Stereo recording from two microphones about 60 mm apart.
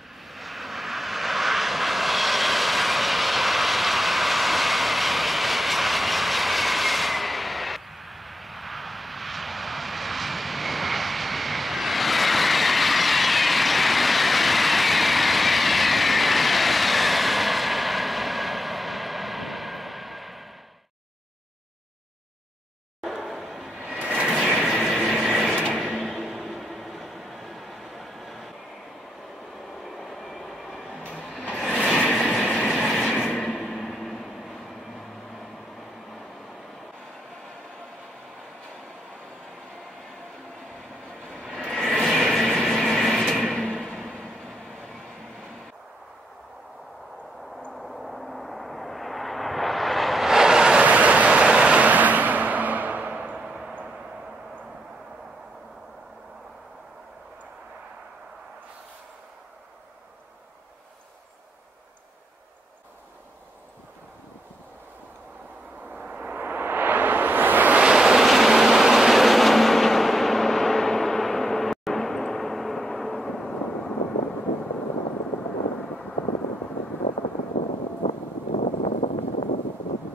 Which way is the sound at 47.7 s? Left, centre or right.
Centre.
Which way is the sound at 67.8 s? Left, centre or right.
Centre.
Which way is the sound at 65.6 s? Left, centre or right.
Centre.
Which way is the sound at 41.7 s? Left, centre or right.
Centre.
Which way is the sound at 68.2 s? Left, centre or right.
Centre.